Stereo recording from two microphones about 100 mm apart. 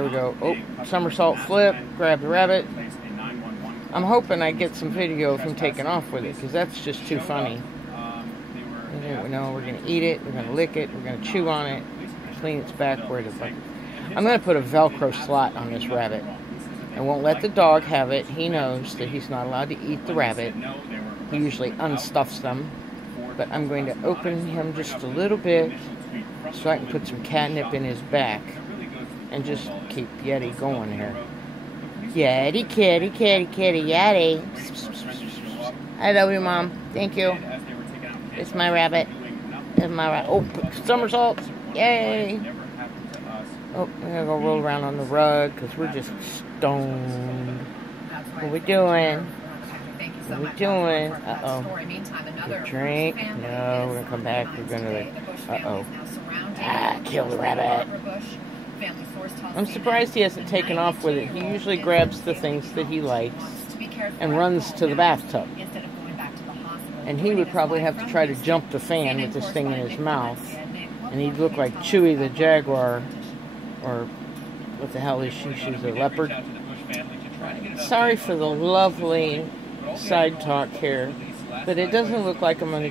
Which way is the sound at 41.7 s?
10° left (ahead or behind).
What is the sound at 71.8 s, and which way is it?
Speech, 5° right (ahead or behind).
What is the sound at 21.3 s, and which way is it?
Speech, 5° left (ahead or behind).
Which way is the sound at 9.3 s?
10° left (ahead or behind).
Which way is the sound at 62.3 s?
Centre (ahead or behind).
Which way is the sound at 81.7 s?
10° right (ahead or behind).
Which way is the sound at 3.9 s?
5° left (ahead or behind).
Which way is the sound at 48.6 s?
15° left (ahead or behind).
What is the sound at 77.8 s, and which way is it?
Speech, 10° right (ahead or behind).